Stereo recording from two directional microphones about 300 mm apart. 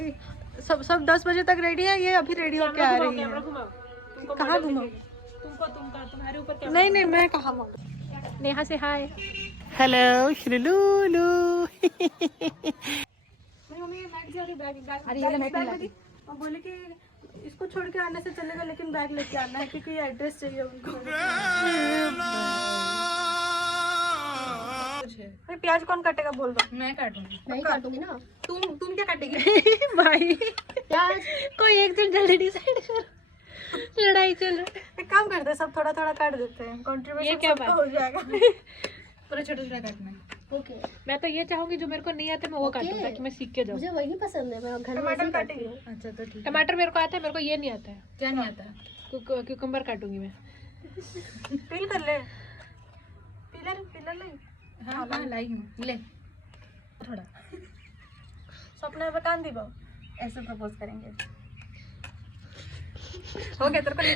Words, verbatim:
सब सब दस बजे तक रेडी है, ये अभी रेडी होके आ रही है। कहाँ घुमाओ? तुमको तुमका तुम्हारे ऊपर क्या? नहीं नहीं मैं कहाँ घुमाऊं? नेहा से हाय। हेलो श्रीलुलु। अरे ये मैं और बोले कि इसको छोड़ के आने से चलेगा लेकिन बैग लेके आना है क्योंकि ये एड्रेस चाहिए उनको। अरे प्याज कौन काटेगा बोल दो। मैं काटूंगी। मैं काटूंगी ना। तुम तुम क्या काटेगी? भाई प्याज कोई एक जन जल्दी डिसाइड करो, लड़ाई चल रहा है। एक काम करते हैं सब थोड़ा थोड़ा काट देते हैं, कंट्रीब्यूशन सबका हो जाएगा। पूरा छोटा छोटा काटना है। ओके मैं तो ये चाहूंगी जो मेरे को नहीं आता मैं वो काटूं ताकि मैं सीख के जाऊं। मुझे वही पसंद है, मैं घर में टमाटर काटती हूं। अच्छा तो ठीक है। टमाटर मेरे को आता है, मेरे को ये नहीं आता है। क्या नहीं आता? क्यूकम्बर काटूंगी मैं। पील कर ले। पीलर पीलर ले। हां हां लाई हूं ले थोड़ा। सपना बता दी बाबू ऐसे प्रपोज करेंगे। हो गया तेरे को।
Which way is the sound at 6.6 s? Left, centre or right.
Centre.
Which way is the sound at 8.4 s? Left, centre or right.
Centre.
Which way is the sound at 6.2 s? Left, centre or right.
Left.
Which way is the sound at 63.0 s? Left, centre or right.
Centre.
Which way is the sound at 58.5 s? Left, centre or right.
Centre.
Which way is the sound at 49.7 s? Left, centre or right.
Centre.